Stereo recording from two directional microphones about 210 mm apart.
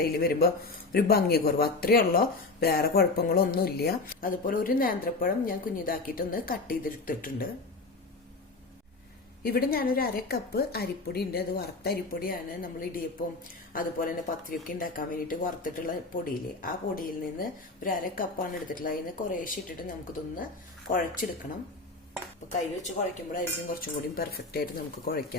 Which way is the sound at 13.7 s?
40° left (ahead or behind).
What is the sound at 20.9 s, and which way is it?
Speech, 40° left (ahead or behind).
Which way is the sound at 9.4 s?
45° left (ahead or behind).